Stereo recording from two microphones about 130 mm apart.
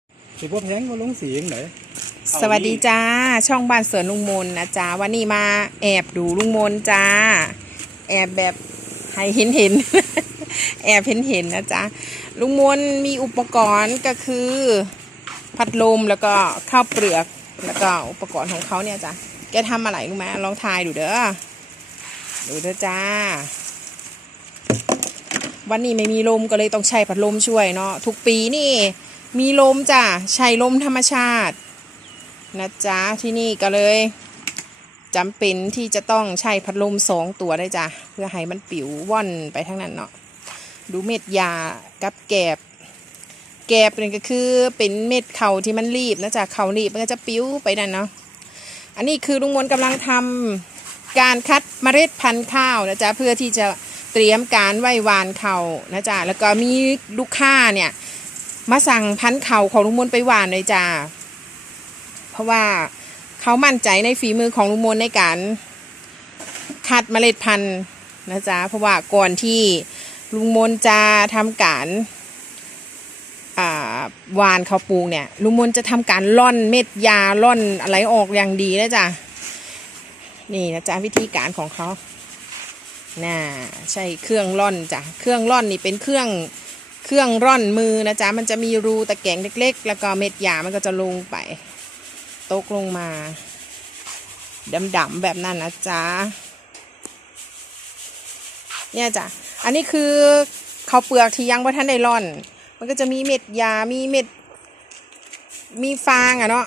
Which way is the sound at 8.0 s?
25° left (ahead or behind).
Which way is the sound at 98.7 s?
5° right (ahead or behind).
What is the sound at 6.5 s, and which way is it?
Speech, 10° left (ahead or behind).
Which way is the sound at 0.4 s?
40° right (ahead or behind).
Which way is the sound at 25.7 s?
5° right (ahead or behind).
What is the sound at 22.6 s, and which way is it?
Speech, 10° right (ahead or behind).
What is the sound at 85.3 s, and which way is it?
Speech, 5° right (ahead or behind).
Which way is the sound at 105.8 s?
Centre (ahead or behind).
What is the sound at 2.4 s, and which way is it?
Speech, centre (ahead or behind).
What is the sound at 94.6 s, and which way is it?
Speech, 10° right (ahead or behind).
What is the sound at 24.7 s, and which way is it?
Wood, 25° right (ahead or behind).